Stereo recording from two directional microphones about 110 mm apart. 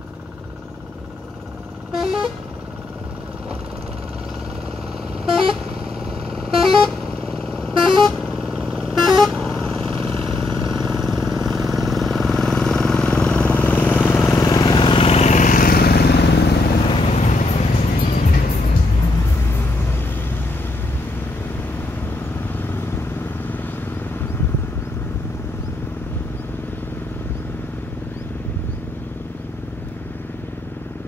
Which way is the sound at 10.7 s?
Centre (ahead or behind).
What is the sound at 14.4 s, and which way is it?
Vehicle, 40° left (ahead or behind).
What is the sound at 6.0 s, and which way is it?
Vehicle, centre (ahead or behind).